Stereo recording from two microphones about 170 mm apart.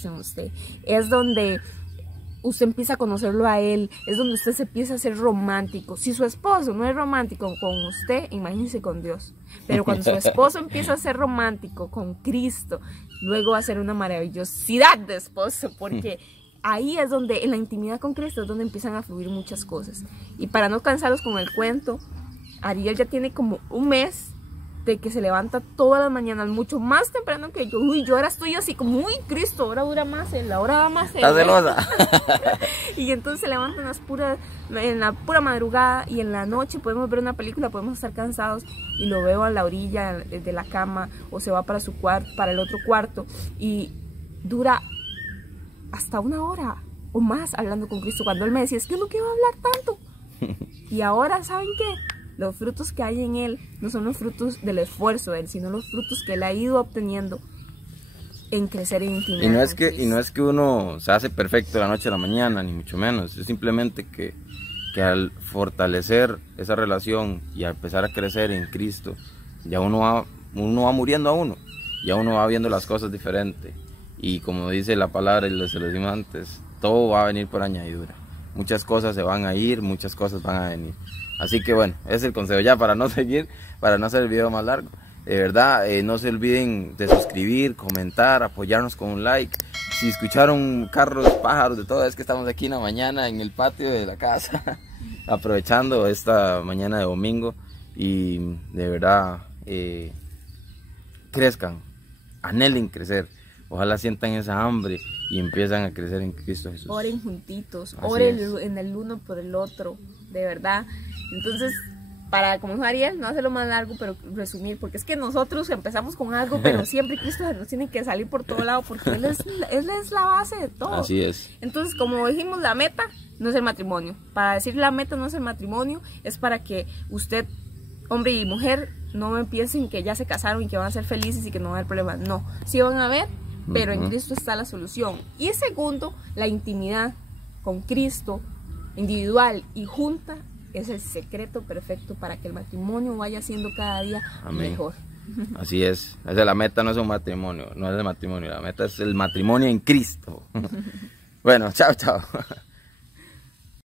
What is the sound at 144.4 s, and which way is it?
A man's voice, 10° left (ahead or behind).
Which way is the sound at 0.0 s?
20° right (ahead or behind).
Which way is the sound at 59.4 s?
15° left (ahead or behind).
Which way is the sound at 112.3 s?
20° right (ahead or behind).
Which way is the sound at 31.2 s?
10° left (ahead or behind).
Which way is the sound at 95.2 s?
25° left (ahead or behind).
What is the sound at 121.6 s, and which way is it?
Speech, 10° right (ahead or behind).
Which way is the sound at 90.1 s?
15° left (ahead or behind).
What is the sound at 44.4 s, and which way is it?
A woman's voice, 10° right (ahead or behind).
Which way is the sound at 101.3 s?
15° left (ahead or behind).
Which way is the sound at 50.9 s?
15° right (ahead or behind).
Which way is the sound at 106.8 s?
20° right (ahead or behind).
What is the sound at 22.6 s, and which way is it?
A woman's voice, 10° right (ahead or behind).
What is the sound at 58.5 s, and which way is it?
A woman's voice, 15° right (ahead or behind).